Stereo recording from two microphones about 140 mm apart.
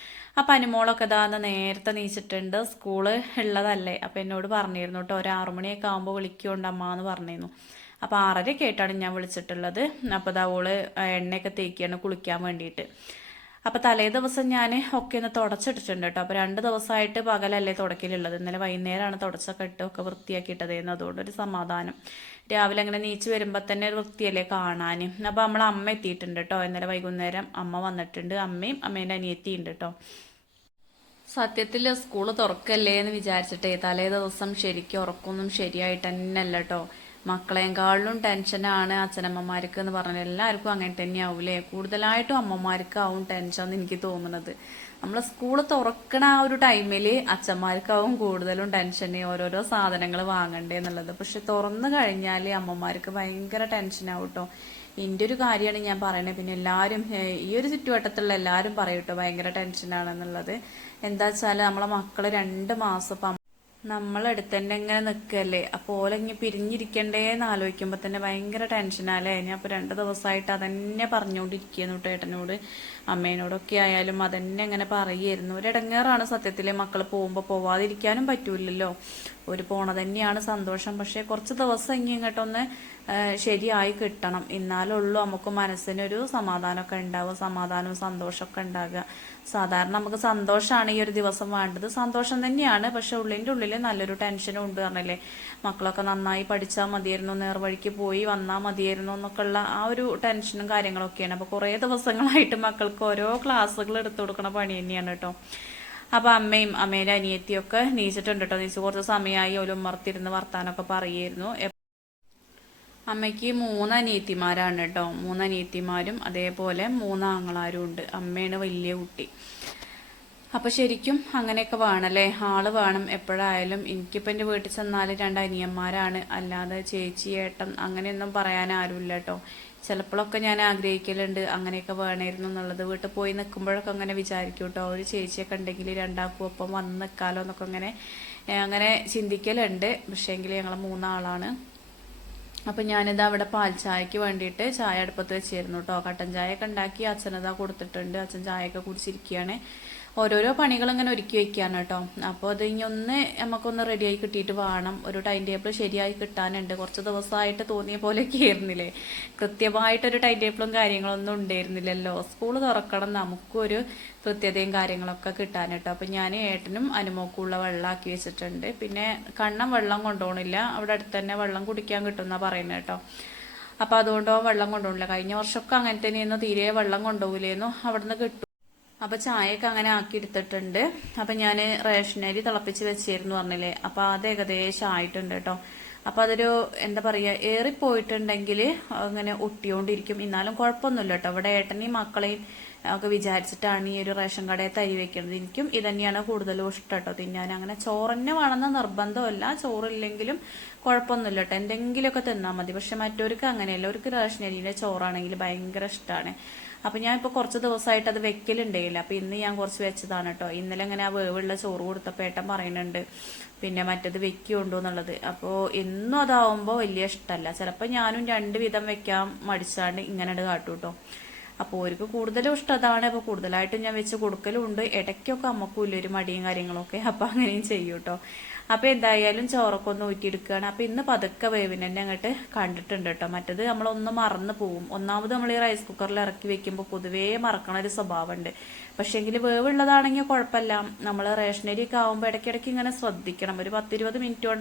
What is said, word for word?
അപ്പോൾ അനുമോളൊക്കെ ഇതാന്ന് നേരത്തെ നീച്ചിട്ടുണ്ട്, സ്കൂള് ഉള്ളതല്ലേ. അപ്പോൾ എന്നോട് പറഞ്ഞിരുന്നു കേട്ടോ ഒരു ആറുമണിയൊക്കെ ആകുമ്പോൾ വിളിക്കുകൊണ്ട് അമ്മ എന്ന് പറഞ്ഞിരുന്നു. അപ്പോൾ ആറരയ്ക്ക് ആയിട്ടാണ് ഞാൻ വിളിച്ചിട്ടുള്ളത്. അപ്പോൾ ഇതാ ഓള് എണ്ണയൊക്കെ തേക്കിയാണ് കുളിക്കാൻ വേണ്ടിയിട്ട്. അപ്പോൾ തലേ ദിവസം ഞാൻ ഒക്കെ ഒന്ന് തുടച്ചിട്ടിട്ടുണ്ട് കേട്ടോ. അപ്പോൾ രണ്ട് ദിവസമായിട്ട് പകലല്ലേ തുടക്കലുള്ളത്, ഇന്നലെ വൈകുന്നേരമാണ് തുടച്ചൊക്കെ ഇട്ട് ഒക്കെ വൃത്തിയാക്കിയിട്ടതായിരുന്നു. അതുകൊണ്ടൊരു സമാധാനം. രാവിലെ അങ്ങനെ നീച്ച് വരുമ്പോൾ തന്നെ ഒരു വൃത്തിയല്ലേ കാണാൻ. അപ്പോൾ നമ്മൾ അമ്മ എത്തിയിട്ടുണ്ട് കേട്ടോ. ഇന്നലെ വൈകുന്നേരം അമ്മ വന്നിട്ടുണ്ട്, അമ്മയും അമ്മേൻ്റെ അനിയത്തിയുണ്ട് കേട്ടോ. സത്യത്തിൽ സ്കൂള് തുറക്കല്ലേ എന്ന് വിചാരിച്ചിട്ടേ തലേ ദിവസം ശരിക്കും ഉറക്കൊന്നും ശരിയായിട്ട് തന്നെ അല്ല കേട്ടോ. മക്കളെക്കാളിലും ടെൻഷനാണ് അച്ഛനമ്മമാർക്ക് എന്ന് പറഞ്ഞാൽ എല്ലാവർക്കും അങ്ങനെ തന്നെയാവൂലേ. കൂടുതലായിട്ടും അമ്മമാർക്കാവും ടെൻഷൻ എന്ന് എനിക്ക് തോന്നുന്നത്. നമ്മൾ സ്കൂള് തുറക്കണ ആ ഒരു ടൈമിൽ അച്ഛന്മാർക്കാവും കൂടുതലും ടെൻഷന് ഓരോരോ സാധനങ്ങൾ വാങ്ങണ്ടേ എന്നുള്ളത്. പക്ഷെ തുറന്നു കഴിഞ്ഞാൽ അമ്മമാർക്ക് ഭയങ്കര ടെൻഷനാവും കേട്ടോ. എൻ്റെ ഒരു കാര്യമാണ് ഞാൻ പറയണത്. പിന്നെ എല്ലാവരും ഈ ഒരു ചുറ്റുവട്ടത്തുള്ള എല്ലാവരും പറയും കേട്ടോ ഭയങ്കര ടെൻഷനാണെന്നുള്ളത്. എന്താ വെച്ചാൽ നമ്മളെ മക്കൾ രണ്ട് മാസം ഇപ്പം നമ്മളെടുത്ത് തന്നെ ഇങ്ങനെ നിൽക്കല്ലേ. അപ്പോൾ ഓലെങ്ങി പിരിഞ്ഞിരിക്കണ്ടേന്ന് ആലോചിക്കുമ്പോൾ തന്നെ ഭയങ്കര ടെൻഷനല്ലേ. ഞാൻ ഇപ്പോൾ രണ്ട് ദിവസമായിട്ട് അതന്നെ പറഞ്ഞുകൊണ്ടിരിക്കുന്നു ഏട്ടനോട് അമ്മേനോടൊക്കെ ആയാലും അതന്നെ അങ്ങനെ പറയുമായിരുന്നു. ഒരിടങ്ങേറാണ് സത്യത്തിൽ. മക്കൾ പോകുമ്പോൾ പോവാതിരിക്കാനും പറ്റൂലല്ലോ. ഒരു പോണ തന്നെയാണ് സന്തോഷം. പക്ഷേ കുറച്ച് ദിവസം ഇനി ഇങ്ങോട്ടൊന്ന് ശരിയായി കിട്ടണം, എന്നാലുള്ളൂ നമുക്ക് മനസ്സിനൊരു സമാധാനമൊക്കെ ഉണ്ടാവുക, സമാധാനവും സന്തോഷമൊക്കെ ഉണ്ടാകുക. സാധാരണ നമുക്ക് സന്തോഷമാണ് ഈ ഒരു ദിവസം വേണ്ടത്, സന്തോഷം തന്നെയാണ്. പക്ഷെ ഉള്ളിൻ്റെ ഉള്ളിൽ നല്ലൊരു ടെൻഷനും ഉണ്ട് പറഞ്ഞല്ലേ. മക്കളൊക്കെ നന്നായി പഠിച്ചാൽ മതിയായിരുന്നു, നേർവഴിക്ക് പോയി വന്നാൽ മതിയായിരുന്നു എന്നൊക്കെ ഉള്ള ആ ഒരു ടെൻഷനും കാര്യങ്ങളൊക്കെയാണ്. അപ്പോൾ കുറേ ദിവസങ്ങളായിട്ട് മക്കൾക്ക് ഓരോ ക്ലാസ്സുകൾ എടുത്തു കൊടുക്കണ പണി തന്നെയാണ് കേട്ടോ. അപ്പോൾ അമ്മയും അമ്മേൻ്റെ അനിയത്തിയൊക്കെ നീച്ചിട്ടുണ്ട് കേട്ടോ. നീച്ച് കുറച്ച് സമയമായി ഓല് ഉമ്മർത്തിരുന്ന് വർത്താനൊക്കെ പറയായിരുന്നു. അമ്മയ്ക്ക് മൂന്ന് അനിയത്തിമാരാണ് കേട്ടോ. മൂന്ന് അനിയത്തിമാരും അതേപോലെ മൂന്ന് ആങ്ങളാരും ഉണ്ട്. അമ്മയാണ് വലിയ കുട്ടി. അപ്പോൾ ശരിക്കും അങ്ങനെയൊക്കെ വേണമല്ലേ, ആള് വേണം എപ്പോഴായാലും. എനിക്കിപ്പോൾ എൻ്റെ വീട്ടിൽ ചെന്നാൽ രണ്ട് അനിയന്മാരാണ്, അല്ലാതെ ചേച്ചി ഏട്ടൻ അങ്ങനെയൊന്നും പറയാൻ ആരുമില്ല കേട്ടോ. ചിലപ്പോഴൊക്കെ ഞാൻ ആഗ്രഹിക്കലുണ്ട് അങ്ങനെയൊക്കെ വേണമായിരുന്നു എന്നുള്ളത്. വീട്ടിൽ പോയി നിൽക്കുമ്പോഴൊക്കെ അങ്ങനെ വിചാരിക്കും കേട്ടോ, ഒരു ചേച്ചിയൊക്കെ ഉണ്ടെങ്കിൽ രണ്ടാക്കും ഒപ്പം വന്ന് നിൽക്കാമല്ലോ എന്നൊക്കെ അങ്ങനെ അങ്ങനെ ചിന്തിക്കലുണ്ട്. പക്ഷേങ്കിൽ ഞങ്ങൾ മൂന്നാളാണ്. അപ്പം ഞാനിത് അവിടെ പാൽ ചായക്ക് വേണ്ടിയിട്ട് ചായ അടുപ്പത്ത് വെച്ചിരുന്നു കേട്ടോ. കട്ടൻ ചായയൊക്കെ ഉണ്ടാക്കി അച്ഛനതാ കൊടുത്തിട്ടുണ്ട്. അച്ഛൻ ചായയൊക്കെ കുടിച്ചിരിക്കുകയാണ്. ഓരോരോ പണികൾ ഇങ്ങനെ ഒരുക്കി വെക്കുകയാണ് കേട്ടോ. അപ്പോൾ അത് ഇനി ഒന്ന് നമുക്കൊന്ന് റെഡിയായി കിട്ടിയിട്ട് വേണം. ഒരു ടൈം ടേബിൾ ശരിയായി കിട്ടാനുണ്ട്. കുറച്ച് ദിവസമായിട്ട് തോന്നിയ പോലെയൊക്കെ ആയിരുന്നില്ലേ, കൃത്യമായിട്ടൊരു ടൈം ടേബിളും കാര്യങ്ങളൊന്നും ഉണ്ടായിരുന്നില്ലല്ലോ. സ്കൂൾ തുറക്കണം, നമുക്കൊരു കൃത്യതയും കാര്യങ്ങളൊക്കെ കിട്ടാൻ കേട്ടോ. അപ്പം ഞാൻ ഏട്ടനും അനുമോക്കുള്ള വെള്ളമാക്കി വെച്ചിട്ടുണ്ട്. പിന്നെ കണ്ണം വെള്ളം കൊണ്ടുപോകണില്ല, അവിടെ അടുത്ത് തന്നെ വെള്ളം കുടിക്കാൻ കിട്ടുമെന്നാണ് പറയുന്നത് കേട്ടോ. അപ്പം അതുകൊണ്ടോ വെള്ളം കൊണ്ടുപോകില്ല. കഴിഞ്ഞ വർഷമൊക്കെ അങ്ങനെ തന്നെയായിരുന്നു, തീരെ വെള്ളം കൊണ്ടുപോകില്ലായിരുന്നു, അവിടെ നിന്ന് കിട്ടും. അപ്പോൾ ചായയൊക്കെ അങ്ങനെ ആക്കി എടുത്തിട്ടുണ്ട്. അപ്പം ഞാൻ റേഷനരി തിളപ്പിച്ച് വെച്ചിരുന്നു പറഞ്ഞില്ലേ, അപ്പോൾ അത് ഏകദേശം ആയിട്ടുണ്ട് കേട്ടോ. അപ്പോൾ അതൊരു എന്താ പറയുക, ഏറിപ്പോയിട്ടുണ്ടെങ്കിൽ അങ്ങനെ ഒട്ടിയോണ്ടിരിക്കും. എന്നാലും കുഴപ്പമൊന്നുമില്ല കേട്ടോ. ഇവിടെ ഏട്ടനെയും മക്കളെയും ഒക്കെ വിചാരിച്ചിട്ടാണ് ഈ ഒരു റേഷൻ കടയിൽ തരി വെക്കുന്നത്. എനിക്കും ഇതന്നെയാണ് കൂടുതലും ഇഷ്ടം കേട്ടോ തിന്നാൻ. അങ്ങനെ ചോറന്നെ വേണമെന്ന് നിർബന്ധമല്ല, ചോറില്ലെങ്കിലും കുഴപ്പമൊന്നുമില്ല കേട്ടോ, എന്തെങ്കിലുമൊക്കെ തിന്നാൽ മതി. പക്ഷെ മറ്റവർക്ക് അങ്ങനെയല്ല, അവർക്ക് റേഷനരിയുടെ ചോറാണെങ്കിൽ ഭയങ്കര ഇഷ്ടമാണ്. അപ്പം ഞാൻ ഇപ്പോൾ കുറച്ച് ദിവസമായിട്ട് അത് വെക്കലുണ്ടായില്ല. അപ്പം ഇന്ന് ഞാൻ കുറച്ച് വെച്ചതാണ് കേട്ടോ. ഇന്നലെ അങ്ങനെ ആ വേവുള്ള ചോറ് കൊടുത്തപ്പോൾ ഏട്ടൻ പറയുന്നുണ്ട് പിന്നെ മറ്റത് വെക്കുണ്ടോ എന്നുള്ളത്. അപ്പോൾ എന്നും അതാവുമ്പോൾ വലിയ ഇഷ്ടമല്ല. ചിലപ്പോൾ ഞാനും രണ്ട് വിധം വെക്കാൻ മടിച്ചാണ്ട് ഇങ്ങനെ കാട്ടും കേട്ടോ. അപ്പോൾ അവർക്ക് കൂടുതലും ഇഷ്ടം അതാണ്. അപ്പോൾ കൂടുതലായിട്ടും ഞാൻ വെച്ച് കൊടുക്കലും ഉണ്ട്. ഇടയ്ക്കൊക്കെ അമ്മക്കും ഇല്ല ഒരു മടിയും കാര്യങ്ങളൊക്കെ, അപ്പം അങ്ങനെയും ചെയ്യും കേട്ടോ. അപ്പോൾ എന്തായാലും ചോറൊക്കെ ഒന്ന് ഊറ്റിയെടുക്കുകയാണ്. അപ്പോൾ ഇന്ന് പതുക്കെ വേവിനെ തന്നെ അങ്ങോട്ട് കണ്ടിട്ടുണ്ട് കേട്ടോ. മറ്റത് നമ്മളൊന്ന് മറന്നു പോവും. ഒന്നാമത് നമ്മൾ ഈ റൈസ് കുക്കറിൽ ഇറക്കി വെക്കുമ്പോൾ പൊതുവേ മറക്കണ ഒരു സ്വഭാവമുണ്ട്. പക്ഷേ എങ്കിൽ വേവുള്ളതാണെങ്കിൽ കുഴപ്പമില്ല. നമ്മൾ റേഷനരിയൊക്കെ ആകുമ്പോൾ ഇടയ്ക്കിടയ്ക്ക് ഇങ്ങനെ ശ്രദ്ധിക്കണം. ഒരു പത്തിരുപത് മിനിറ്റ് കൊണ്ട്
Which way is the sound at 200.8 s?
20° left (ahead or behind).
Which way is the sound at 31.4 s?
15° left (ahead or behind).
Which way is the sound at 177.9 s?
15° left (ahead or behind).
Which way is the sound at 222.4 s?
20° left (ahead or behind).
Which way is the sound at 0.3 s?
15° left (ahead or behind).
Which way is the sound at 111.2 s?
15° left (ahead or behind).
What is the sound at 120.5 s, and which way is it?
A woman's voice, 15° left (ahead or behind).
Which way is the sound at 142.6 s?
20° left (ahead or behind).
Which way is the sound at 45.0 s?
20° left (ahead or behind).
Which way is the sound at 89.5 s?
20° left (ahead or behind).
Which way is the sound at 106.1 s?
15° left (ahead or behind).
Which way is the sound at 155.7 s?
20° left (ahead or behind).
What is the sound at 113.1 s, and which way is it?
A woman's voice, 15° left (ahead or behind).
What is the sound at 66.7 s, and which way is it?
A woman's voice, 15° left (ahead or behind).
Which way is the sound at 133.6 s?
15° left (ahead or behind).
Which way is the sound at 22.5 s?
15° left (ahead or behind).